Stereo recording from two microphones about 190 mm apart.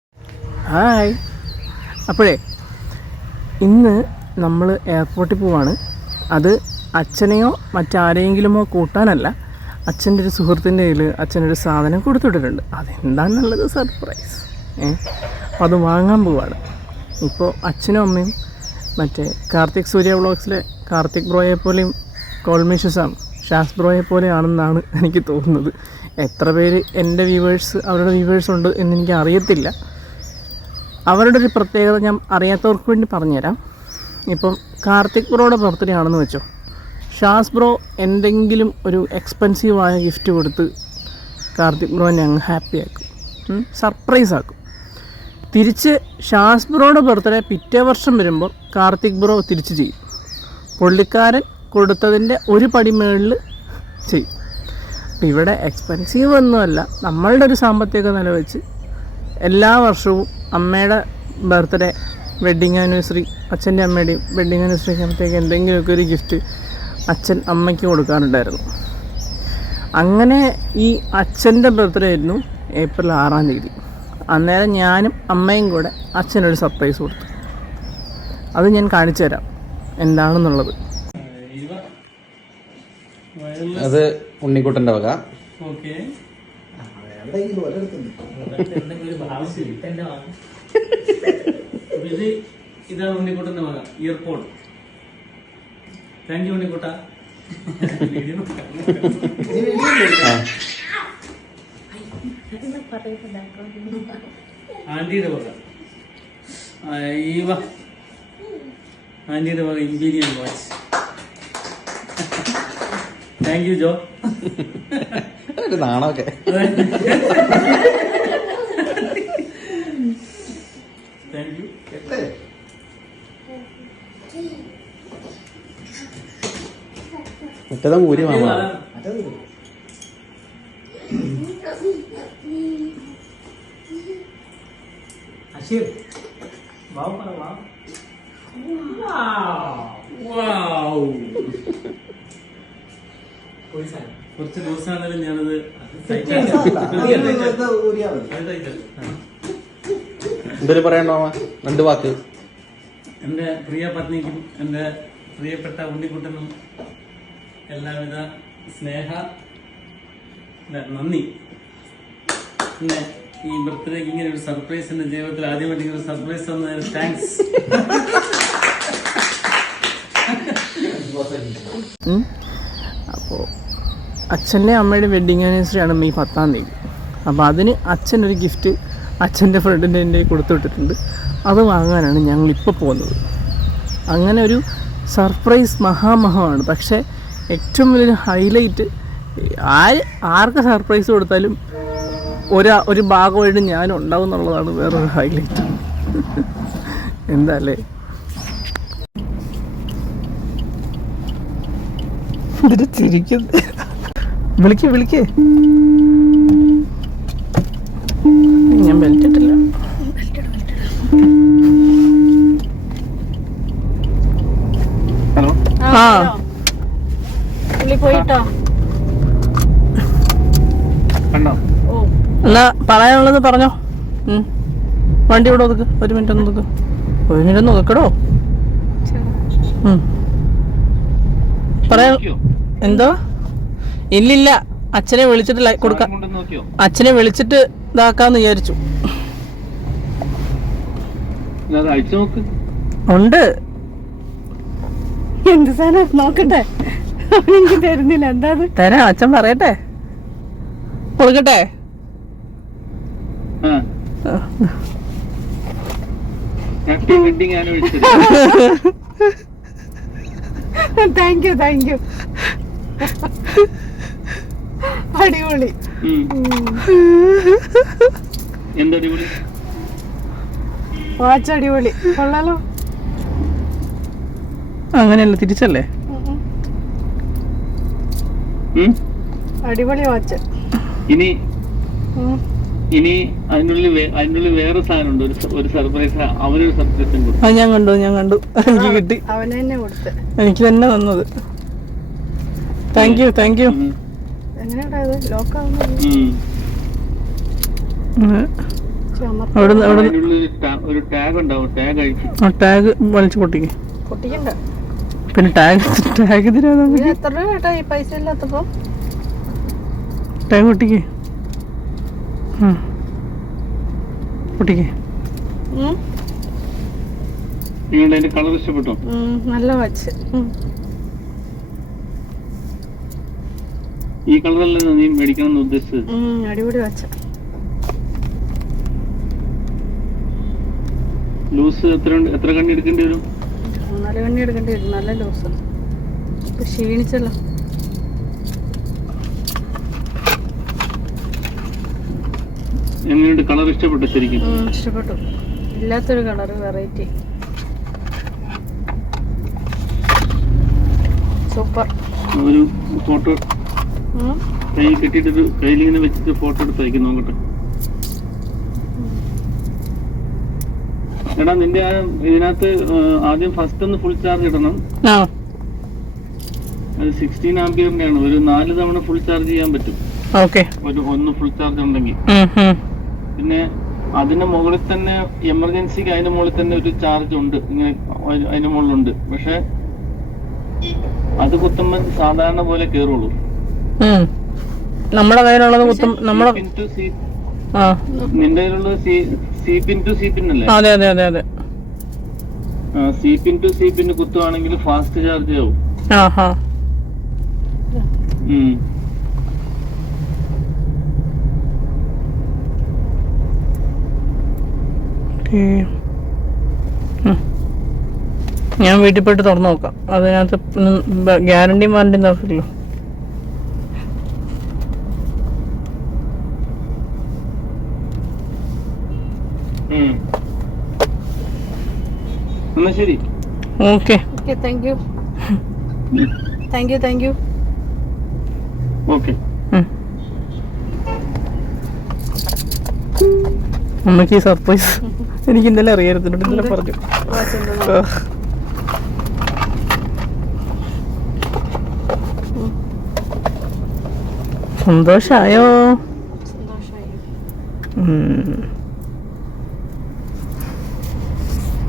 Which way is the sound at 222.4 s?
5° right (ahead or behind).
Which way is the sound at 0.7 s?
10° right (ahead or behind).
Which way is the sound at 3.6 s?
15° right (ahead or behind).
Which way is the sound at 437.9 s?
5° left (ahead or behind).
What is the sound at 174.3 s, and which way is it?
Speech, 20° right (ahead or behind).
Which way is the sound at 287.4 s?
30° right (ahead or behind).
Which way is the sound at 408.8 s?
Centre (ahead or behind).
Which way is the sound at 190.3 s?
15° right (ahead or behind).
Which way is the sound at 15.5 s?
10° right (ahead or behind).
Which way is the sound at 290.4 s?
20° right (ahead or behind).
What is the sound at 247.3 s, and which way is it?
Speech, 5° right (ahead or behind).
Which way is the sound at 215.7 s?
Centre (ahead or behind).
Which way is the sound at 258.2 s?
Centre (ahead or behind).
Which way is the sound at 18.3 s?
40° left (ahead or behind).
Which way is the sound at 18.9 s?
15° right (ahead or behind).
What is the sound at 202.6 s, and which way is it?
A woman's voice, 20° left (ahead or behind).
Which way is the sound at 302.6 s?
5° right (ahead or behind).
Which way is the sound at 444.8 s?
Centre (ahead or behind).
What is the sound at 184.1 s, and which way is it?
Speech, 20° right (ahead or behind).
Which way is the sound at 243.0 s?
15° right (ahead or behind).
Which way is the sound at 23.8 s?
15° right (ahead or behind).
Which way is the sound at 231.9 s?
20° right (ahead or behind).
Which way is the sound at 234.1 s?
30° right (ahead or behind).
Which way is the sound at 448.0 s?
5° right (ahead or behind).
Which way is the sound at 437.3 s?
5° left (ahead or behind).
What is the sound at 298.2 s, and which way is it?
A woman's voice, 5° right (ahead or behind).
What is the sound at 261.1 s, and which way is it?
Speech, 15° right (ahead or behind).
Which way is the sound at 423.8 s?
5° left (ahead or behind).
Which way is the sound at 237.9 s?
20° right (ahead or behind).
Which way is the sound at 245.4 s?
10° right (ahead or behind).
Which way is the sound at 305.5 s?
5° right (ahead or behind).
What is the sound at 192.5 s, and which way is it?
Speech, 10° right (ahead or behind).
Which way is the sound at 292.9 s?
20° right (ahead or behind).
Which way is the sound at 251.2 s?
25° right (ahead or behind).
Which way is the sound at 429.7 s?
5° left (ahead or behind).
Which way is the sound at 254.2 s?
20° right (ahead or behind).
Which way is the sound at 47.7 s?
15° right (ahead or behind).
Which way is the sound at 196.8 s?
15° right (ahead or behind).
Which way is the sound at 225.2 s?
15° right (ahead or behind).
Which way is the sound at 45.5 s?
15° right (ahead or behind).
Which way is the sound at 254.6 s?
5° right (ahead or behind).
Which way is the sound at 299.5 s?
5° right (ahead or behind).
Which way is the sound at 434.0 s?
5° left (ahead or behind).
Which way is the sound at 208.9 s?
5° right (ahead or behind).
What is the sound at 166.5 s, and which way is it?
Chuckle, centre (ahead or behind).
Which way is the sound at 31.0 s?
15° right (ahead or behind).